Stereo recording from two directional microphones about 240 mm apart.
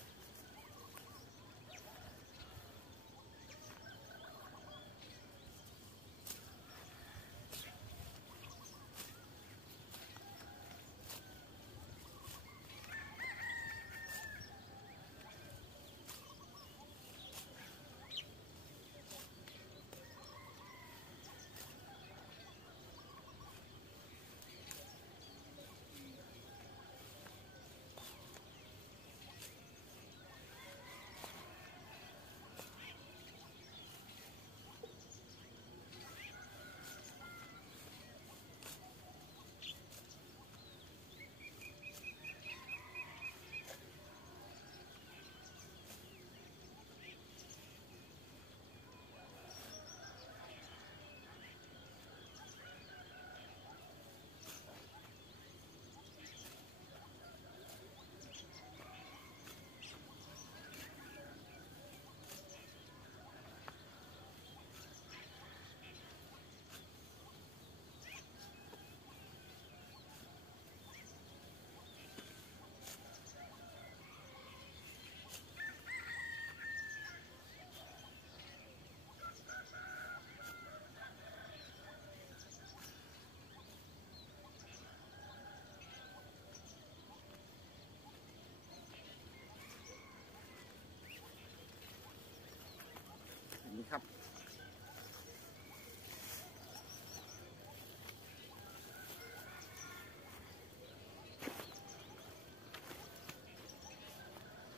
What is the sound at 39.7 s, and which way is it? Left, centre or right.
Bird, left.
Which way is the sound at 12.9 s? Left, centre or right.
Left.